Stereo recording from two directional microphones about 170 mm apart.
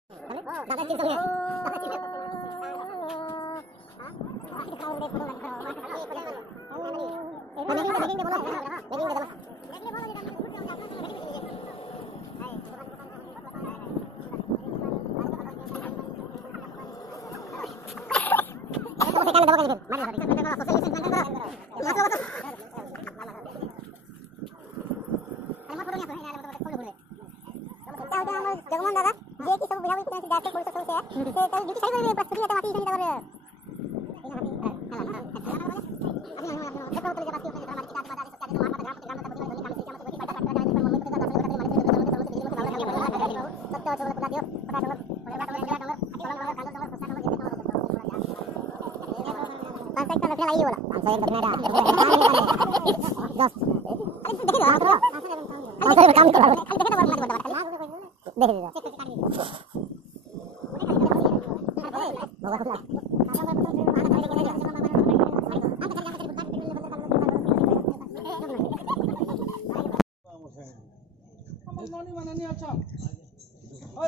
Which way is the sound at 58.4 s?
35° right (ahead or behind).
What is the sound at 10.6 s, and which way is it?
Chatter, 25° left (ahead or behind).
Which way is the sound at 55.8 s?
35° right (ahead or behind).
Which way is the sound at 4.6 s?
30° left (ahead or behind).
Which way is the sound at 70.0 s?
Centre (ahead or behind).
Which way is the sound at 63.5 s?
35° right (ahead or behind).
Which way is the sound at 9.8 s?
25° left (ahead or behind).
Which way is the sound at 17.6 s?
5° left (ahead or behind).